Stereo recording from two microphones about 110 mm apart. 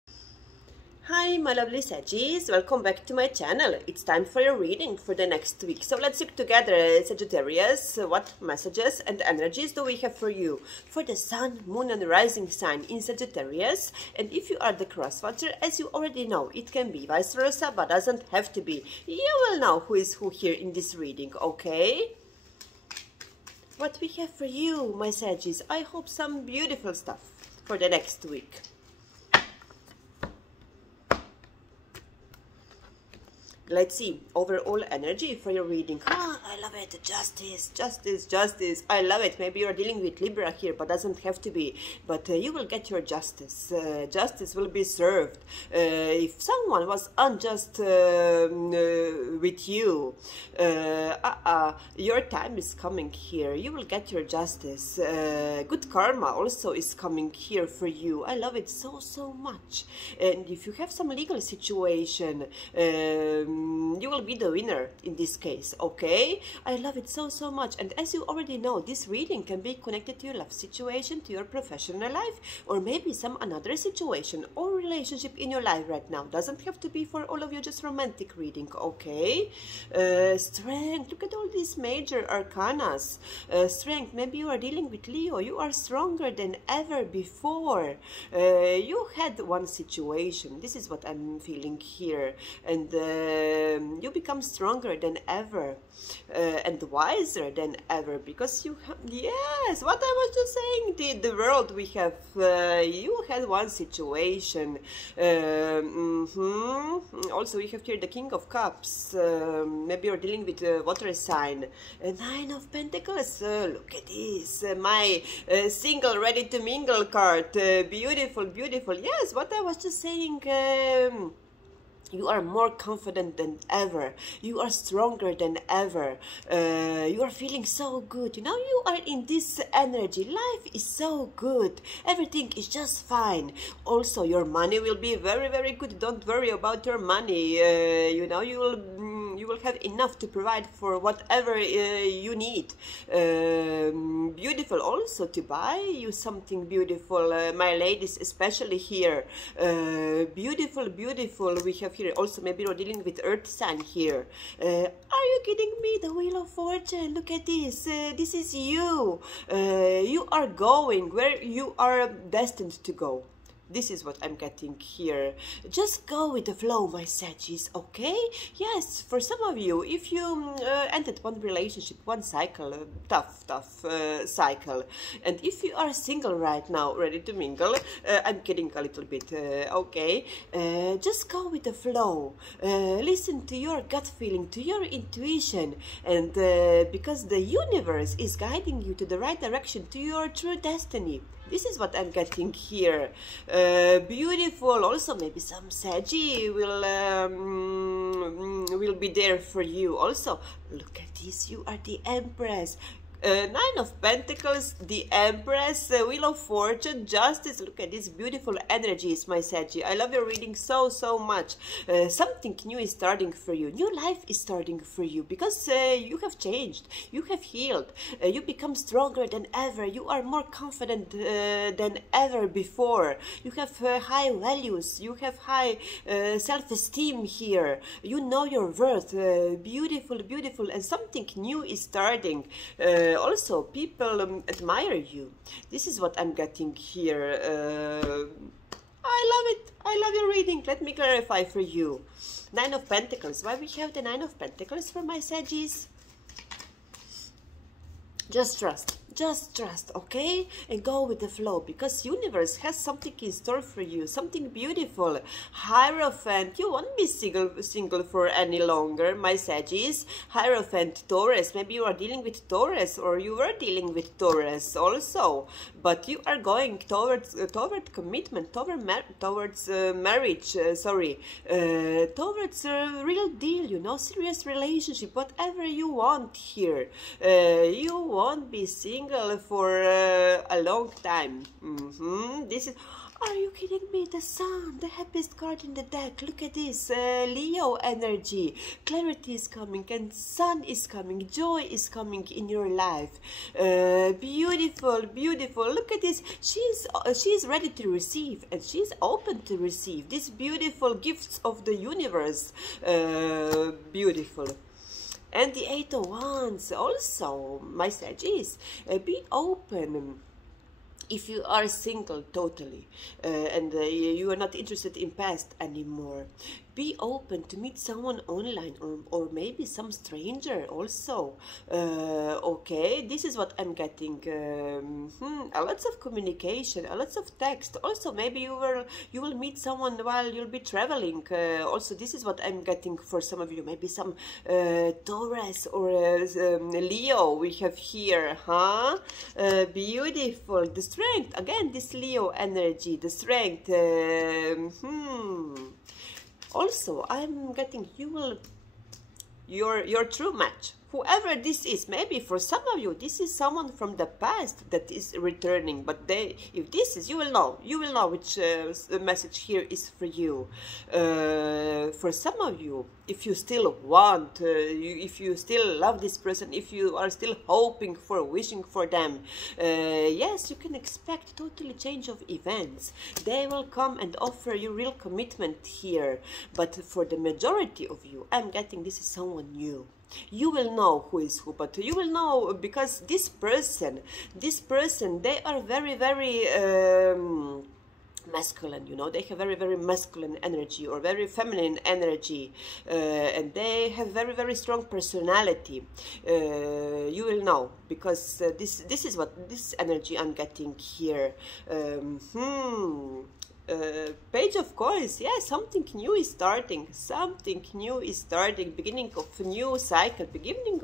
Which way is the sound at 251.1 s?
20° right (ahead or behind).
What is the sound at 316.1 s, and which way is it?
A woman's voice, 15° right (ahead or behind).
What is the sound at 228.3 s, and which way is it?
Speech, 20° right (ahead or behind).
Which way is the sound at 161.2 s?
20° right (ahead or behind).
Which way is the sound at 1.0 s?
20° right (ahead or behind).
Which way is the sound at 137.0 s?
15° right (ahead or behind).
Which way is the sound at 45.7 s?
15° right (ahead or behind).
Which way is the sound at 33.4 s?
20° right (ahead or behind).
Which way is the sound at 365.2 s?
15° right (ahead or behind).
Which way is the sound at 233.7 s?
15° right (ahead or behind).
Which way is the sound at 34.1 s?
15° right (ahead or behind).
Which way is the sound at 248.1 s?
20° right (ahead or behind).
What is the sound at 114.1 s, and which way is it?
A woman's voice, 15° right (ahead or behind).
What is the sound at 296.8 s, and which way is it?
A woman's voice, 20° right (ahead or behind).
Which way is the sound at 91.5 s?
15° right (ahead or behind).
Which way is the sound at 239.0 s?
15° right (ahead or behind).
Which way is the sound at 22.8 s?
20° left (ahead or behind).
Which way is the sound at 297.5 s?
20° right (ahead or behind).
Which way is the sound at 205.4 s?
15° right (ahead or behind).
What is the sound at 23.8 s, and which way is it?
Speech, 15° right (ahead or behind).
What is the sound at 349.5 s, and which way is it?
Speech, 15° right (ahead or behind).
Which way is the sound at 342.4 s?
15° right (ahead or behind).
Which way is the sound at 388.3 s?
15° right (ahead or behind).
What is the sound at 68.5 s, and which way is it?
A woman's voice, 15° right (ahead or behind).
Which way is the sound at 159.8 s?
15° right (ahead or behind).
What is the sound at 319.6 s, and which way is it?
Speech, 15° right (ahead or behind).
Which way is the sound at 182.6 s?
15° right (ahead or behind).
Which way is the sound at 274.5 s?
20° right (ahead or behind).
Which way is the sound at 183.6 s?
15° right (ahead or behind).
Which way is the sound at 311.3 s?
15° right (ahead or behind).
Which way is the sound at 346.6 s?
15° right (ahead or behind).